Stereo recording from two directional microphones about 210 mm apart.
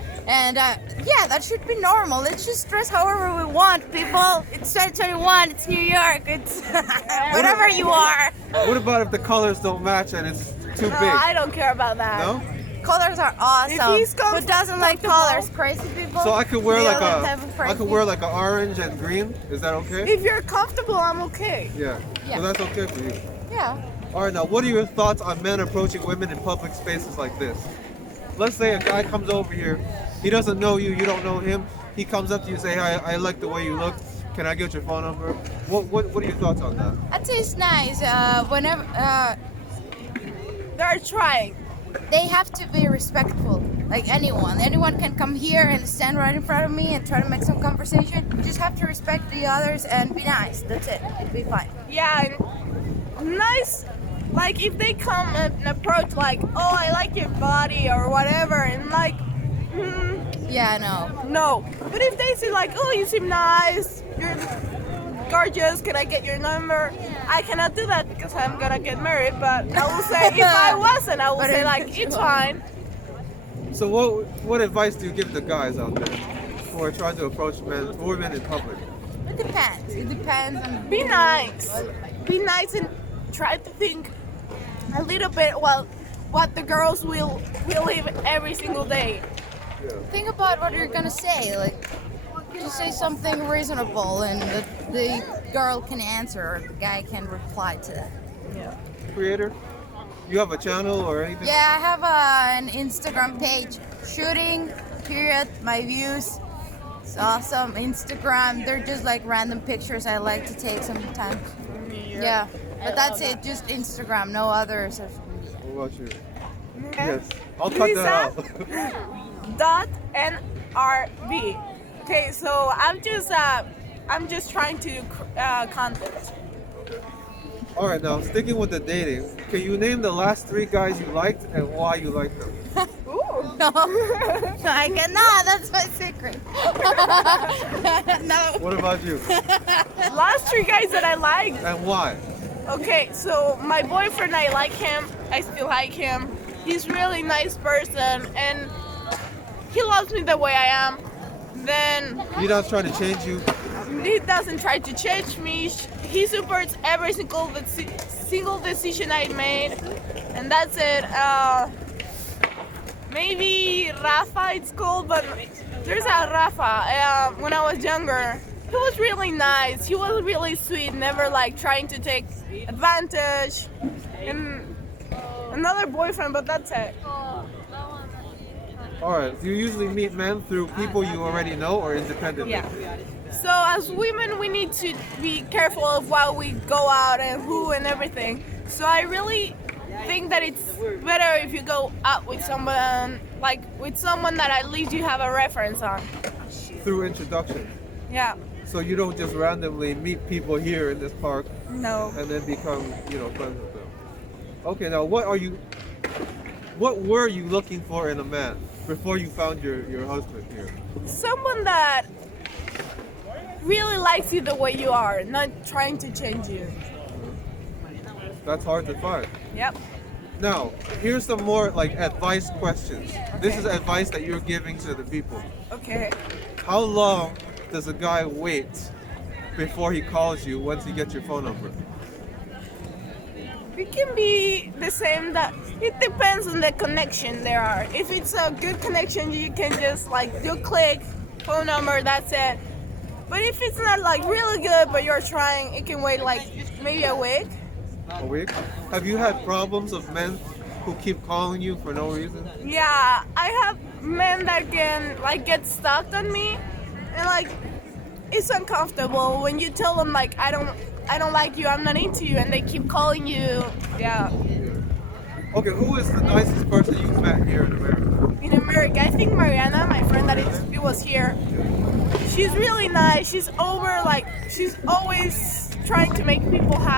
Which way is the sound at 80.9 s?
10° left (ahead or behind).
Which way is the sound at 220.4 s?
10° right (ahead or behind).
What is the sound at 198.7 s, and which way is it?
Speech, 10° right (ahead or behind).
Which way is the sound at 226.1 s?
45° left (ahead or behind).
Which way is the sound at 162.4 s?
45° left (ahead or behind).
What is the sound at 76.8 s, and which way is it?
Speech, 10° right (ahead or behind).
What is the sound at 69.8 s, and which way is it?
Speech, 15° right (ahead or behind).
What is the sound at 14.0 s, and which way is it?
Speech, 10° left (ahead or behind).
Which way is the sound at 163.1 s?
5° left (ahead or behind).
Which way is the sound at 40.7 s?
10° left (ahead or behind).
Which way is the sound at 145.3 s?
5° right (ahead or behind).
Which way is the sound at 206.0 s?
50° left (ahead or behind).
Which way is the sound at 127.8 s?
10° right (ahead or behind).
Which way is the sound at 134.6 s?
10° right (ahead or behind).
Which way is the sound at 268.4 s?
10° left (ahead or behind).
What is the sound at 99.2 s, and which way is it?
A woman's voice, 5° right (ahead or behind).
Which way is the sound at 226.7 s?
5° right (ahead or behind).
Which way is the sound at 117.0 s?
10° left (ahead or behind).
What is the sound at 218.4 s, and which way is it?
Speech, 10° right (ahead or behind).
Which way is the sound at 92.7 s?
20° right (ahead or behind).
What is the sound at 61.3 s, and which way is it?
Speech, 10° left (ahead or behind).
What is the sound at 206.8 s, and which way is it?
Speech, 5° right (ahead or behind).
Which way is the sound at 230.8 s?
Centre (ahead or behind).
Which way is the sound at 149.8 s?
5° left (ahead or behind).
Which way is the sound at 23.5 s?
20° right (ahead or behind).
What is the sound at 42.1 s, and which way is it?
Speech, 20° right (ahead or behind).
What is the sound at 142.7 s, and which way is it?
Speech, 10° left (ahead or behind).